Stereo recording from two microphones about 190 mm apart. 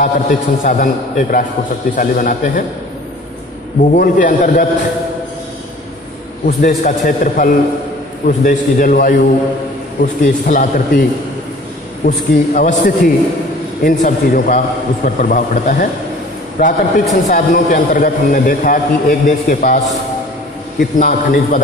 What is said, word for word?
प्राकृतिक संसाधन एक राष्ट्र को शक्तिशाली बनाते हैं। भूगोल के अंतर्गत उस देश का क्षेत्रफल, उस देश की जलवायु, उसकी स्थलाकृति, उसकी अवस्थिति, इन सब चीज़ों का उस पर प्रभाव पड़ता है। प्राकृतिक संसाधनों के अंतर्गत हमने देखा कि एक देश के पास कितना खनिज पदार्थ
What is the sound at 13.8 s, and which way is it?
A man's voice, 45° left (ahead or behind).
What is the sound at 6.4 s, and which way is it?
A man's voice, 45° left (ahead or behind).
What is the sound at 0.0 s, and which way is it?
A man's voice, 45° left (ahead or behind).